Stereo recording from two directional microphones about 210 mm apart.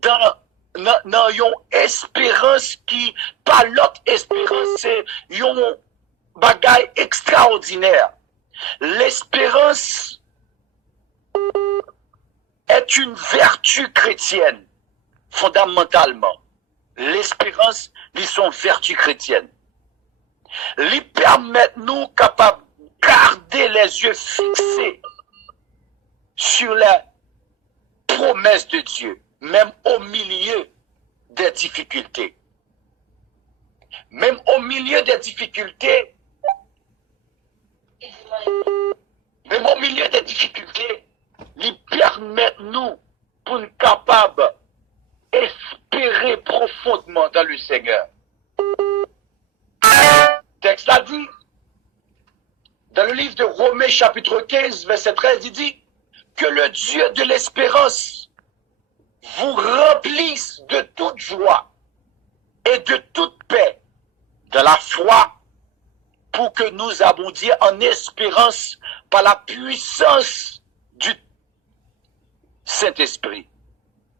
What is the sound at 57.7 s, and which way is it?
Speech, 30° right (ahead or behind).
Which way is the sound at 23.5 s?
5° right (ahead or behind).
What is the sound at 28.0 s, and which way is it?
Speech, 30° right (ahead or behind).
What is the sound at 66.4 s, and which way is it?
Speech, 30° right (ahead or behind).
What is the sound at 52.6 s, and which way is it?
A man's voice, 30° right (ahead or behind).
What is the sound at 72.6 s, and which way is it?
Speech, 30° right (ahead or behind).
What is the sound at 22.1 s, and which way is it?
Speech, 30° right (ahead or behind).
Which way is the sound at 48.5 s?
30° right (ahead or behind).